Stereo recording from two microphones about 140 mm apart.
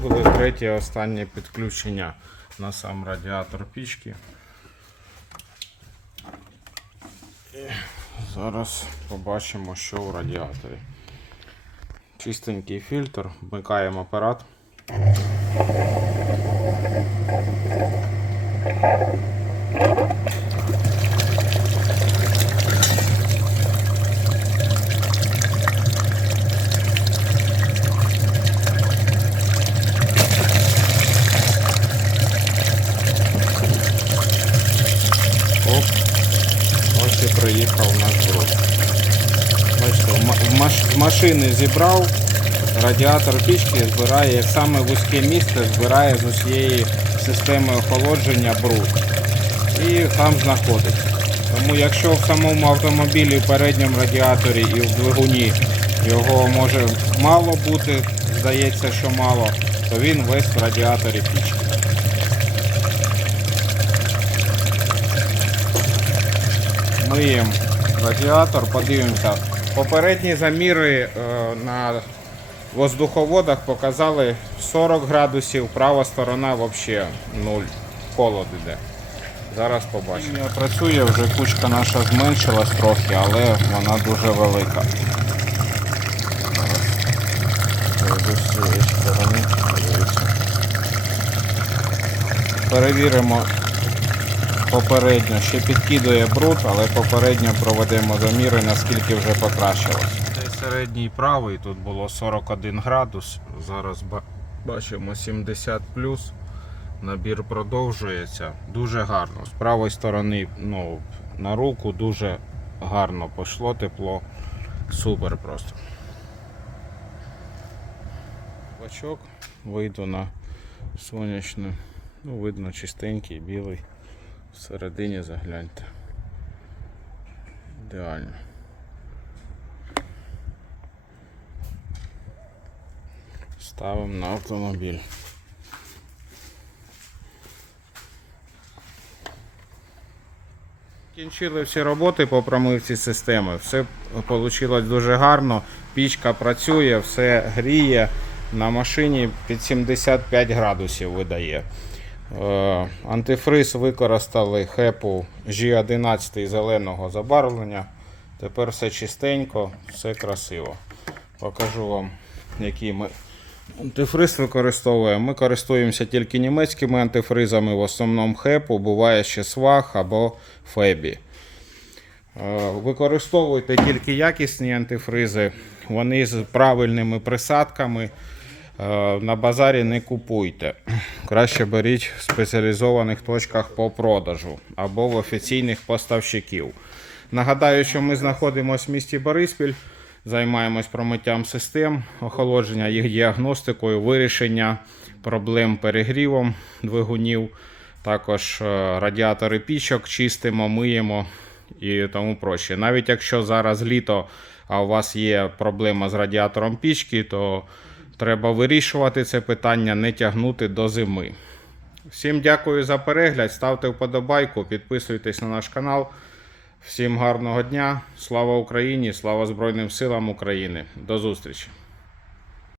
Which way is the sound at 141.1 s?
10° right (ahead or behind).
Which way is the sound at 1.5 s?
15° right (ahead or behind).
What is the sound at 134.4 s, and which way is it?
Speech, 40° right (ahead or behind).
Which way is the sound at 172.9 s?
45° left (ahead or behind).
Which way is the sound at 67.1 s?
5° right (ahead or behind).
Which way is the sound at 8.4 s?
15° right (ahead or behind).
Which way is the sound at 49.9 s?
5° right (ahead or behind).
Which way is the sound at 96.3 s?
10° right (ahead or behind).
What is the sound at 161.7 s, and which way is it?
Speech, 15° left (ahead or behind).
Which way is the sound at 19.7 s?
15° right (ahead or behind).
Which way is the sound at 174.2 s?
5° right (ahead or behind).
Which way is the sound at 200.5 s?
5° right (ahead or behind).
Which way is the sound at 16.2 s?
20° right (ahead or behind).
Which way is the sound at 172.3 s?
20° left (ahead or behind).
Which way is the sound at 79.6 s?
10° right (ahead or behind).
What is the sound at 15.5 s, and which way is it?
Speech, 15° right (ahead or behind).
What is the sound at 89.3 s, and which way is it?
Pour, 15° right (ahead or behind).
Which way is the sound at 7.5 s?
Centre (ahead or behind).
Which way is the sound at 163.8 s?
40° left (ahead or behind).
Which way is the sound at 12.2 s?
5° left (ahead or behind).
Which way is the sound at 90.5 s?
15° right (ahead or behind).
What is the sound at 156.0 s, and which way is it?
Speech, centre (ahead or behind).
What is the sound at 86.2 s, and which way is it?
Water, centre (ahead or behind).